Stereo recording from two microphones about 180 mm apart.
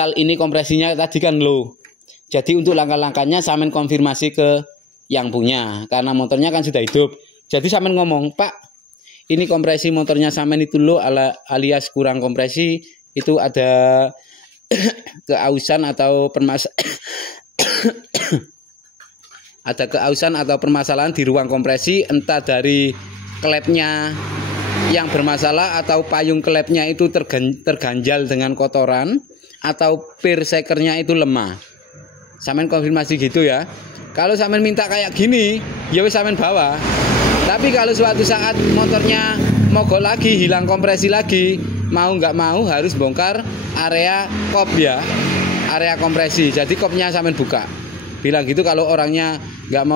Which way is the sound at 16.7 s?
55° left (ahead or behind).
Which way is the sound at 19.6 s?
50° left (ahead or behind).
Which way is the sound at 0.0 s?
35° left (ahead or behind).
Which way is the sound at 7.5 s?
35° left (ahead or behind).